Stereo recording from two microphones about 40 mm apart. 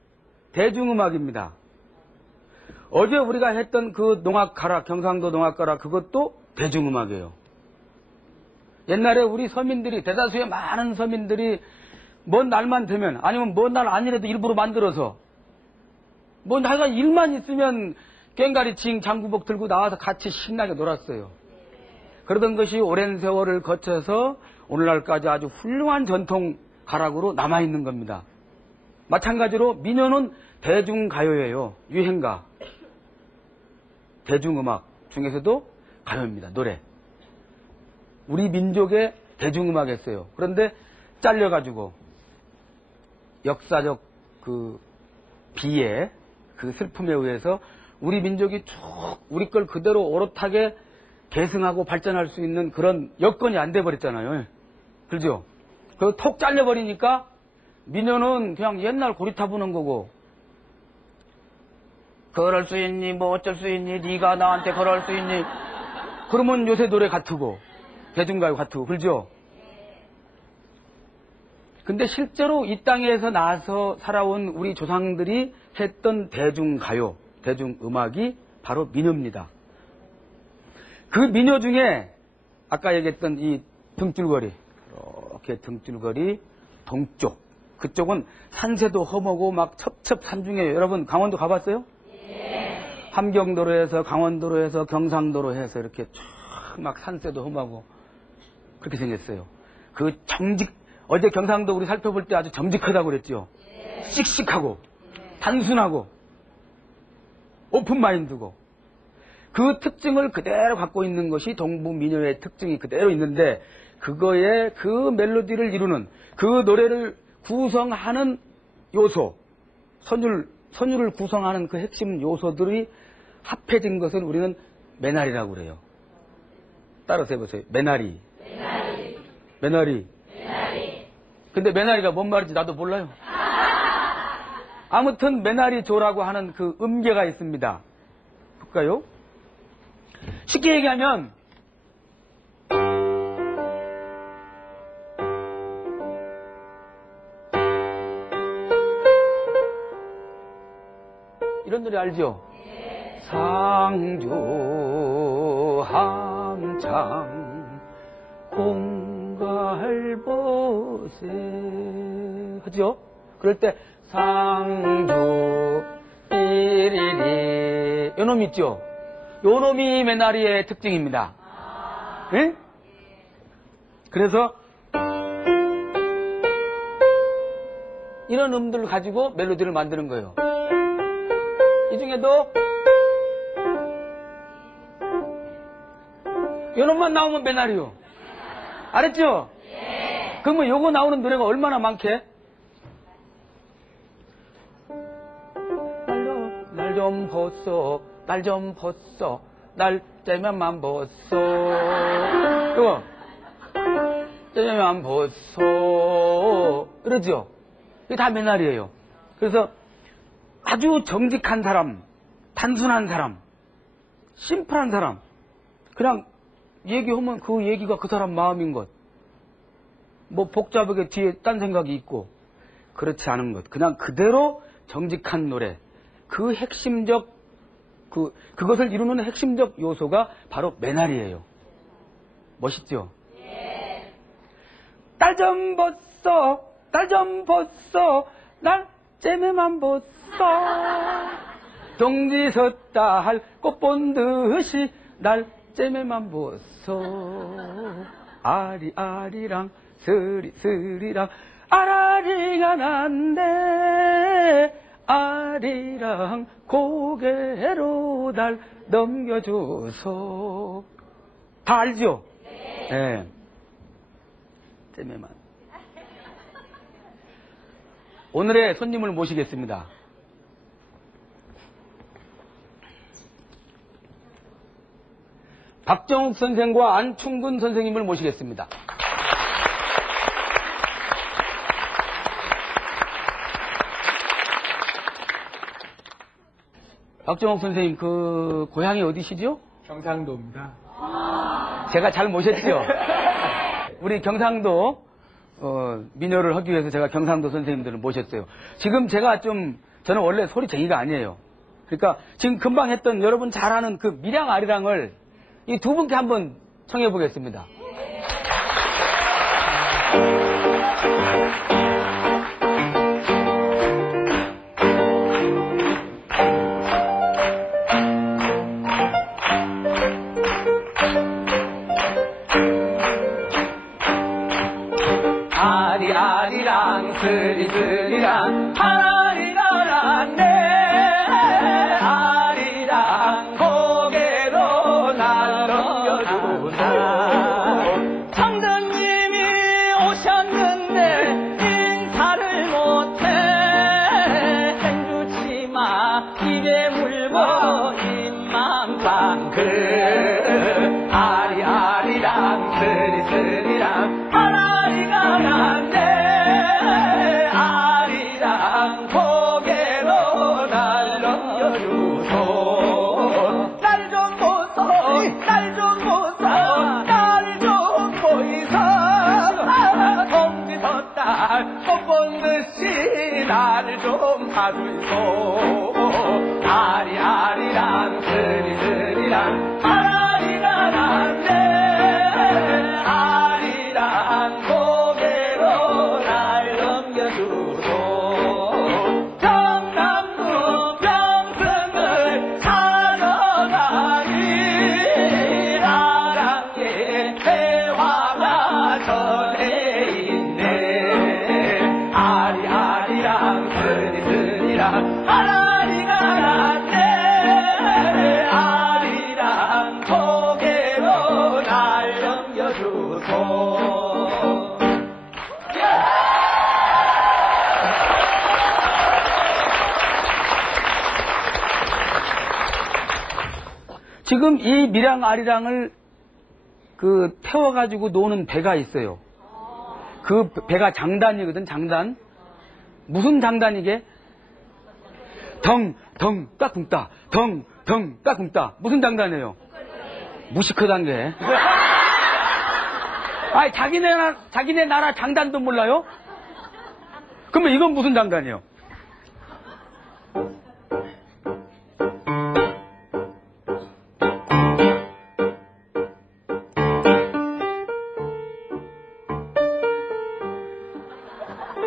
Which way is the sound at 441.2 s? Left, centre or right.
Right.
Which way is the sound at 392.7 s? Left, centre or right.
Right.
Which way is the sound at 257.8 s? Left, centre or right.
Right.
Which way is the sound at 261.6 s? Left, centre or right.
Right.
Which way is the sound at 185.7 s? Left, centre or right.
Right.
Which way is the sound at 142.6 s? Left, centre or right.
Right.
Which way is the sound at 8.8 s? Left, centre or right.
Right.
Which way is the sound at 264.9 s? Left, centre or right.
Right.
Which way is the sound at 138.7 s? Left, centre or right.
Right.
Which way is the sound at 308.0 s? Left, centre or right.
Right.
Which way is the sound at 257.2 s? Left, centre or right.
Centre.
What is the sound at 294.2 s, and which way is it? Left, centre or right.
A man's voice, right.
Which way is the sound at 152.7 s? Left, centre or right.
Right.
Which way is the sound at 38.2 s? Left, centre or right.
Right.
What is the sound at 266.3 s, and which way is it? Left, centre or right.
Chatter, right.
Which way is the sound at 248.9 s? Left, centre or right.
Right.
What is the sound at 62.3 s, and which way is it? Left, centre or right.
A man's voice, right.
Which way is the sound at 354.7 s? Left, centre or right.
Right.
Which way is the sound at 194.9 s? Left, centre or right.
Right.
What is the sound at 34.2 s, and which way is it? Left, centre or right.
A man's voice, right.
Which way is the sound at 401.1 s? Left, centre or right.
Right.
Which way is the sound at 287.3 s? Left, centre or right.
Right.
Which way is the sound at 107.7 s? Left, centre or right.
Right.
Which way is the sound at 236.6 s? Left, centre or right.
Right.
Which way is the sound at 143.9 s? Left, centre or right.
Right.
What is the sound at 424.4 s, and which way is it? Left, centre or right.
A man's voice, right.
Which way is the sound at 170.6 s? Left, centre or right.
Right.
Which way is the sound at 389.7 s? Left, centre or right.
Right.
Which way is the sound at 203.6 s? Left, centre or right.
Right.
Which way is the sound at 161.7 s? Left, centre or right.
Right.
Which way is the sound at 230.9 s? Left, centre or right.
Right.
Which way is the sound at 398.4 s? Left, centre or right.
Centre.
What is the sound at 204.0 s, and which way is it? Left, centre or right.
Speech, right.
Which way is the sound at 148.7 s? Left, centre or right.
Right.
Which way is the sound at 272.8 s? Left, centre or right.
Right.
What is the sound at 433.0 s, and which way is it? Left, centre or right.
A man's voice, right.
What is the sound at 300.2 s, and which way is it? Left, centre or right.
Speech, right.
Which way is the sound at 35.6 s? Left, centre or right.
Right.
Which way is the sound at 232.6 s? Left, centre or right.
Right.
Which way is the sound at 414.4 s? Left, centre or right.
Right.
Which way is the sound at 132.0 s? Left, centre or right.
Right.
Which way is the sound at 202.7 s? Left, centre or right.
Right.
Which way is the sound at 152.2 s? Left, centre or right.
Centre.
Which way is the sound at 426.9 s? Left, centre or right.
Right.